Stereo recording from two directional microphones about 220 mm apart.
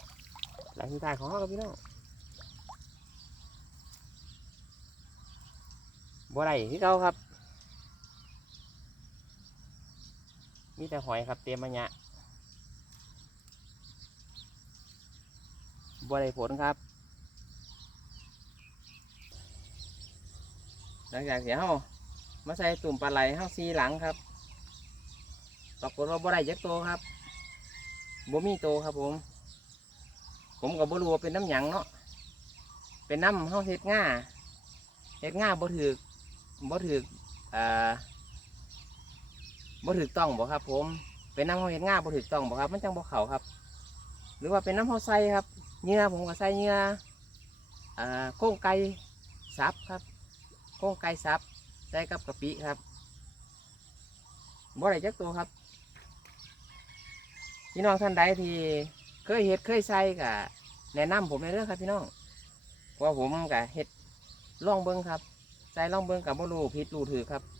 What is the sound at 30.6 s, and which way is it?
Speech, 10° right (ahead or behind).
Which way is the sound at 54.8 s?
10° right (ahead or behind).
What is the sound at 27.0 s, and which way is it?
Fowl, 55° right (ahead or behind).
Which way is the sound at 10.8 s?
5° right (ahead or behind).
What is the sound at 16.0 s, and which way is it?
Speech, 10° right (ahead or behind).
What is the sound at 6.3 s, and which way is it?
Speech, 10° right (ahead or behind).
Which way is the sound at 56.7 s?
50° right (ahead or behind).